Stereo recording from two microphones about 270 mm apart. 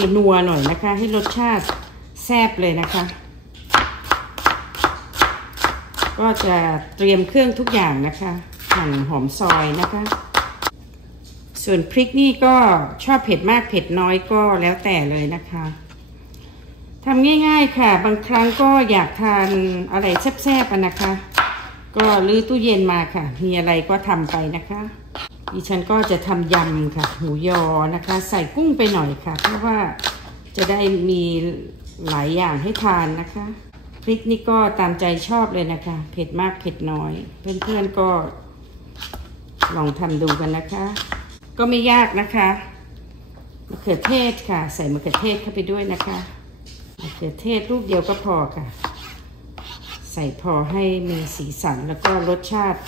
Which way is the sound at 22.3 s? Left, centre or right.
Right.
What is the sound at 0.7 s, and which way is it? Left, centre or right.
Speech, right.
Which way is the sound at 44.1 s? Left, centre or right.
Right.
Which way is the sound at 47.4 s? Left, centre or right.
Right.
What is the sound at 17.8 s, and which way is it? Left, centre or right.
A woman's voice, right.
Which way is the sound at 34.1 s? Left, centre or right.
Right.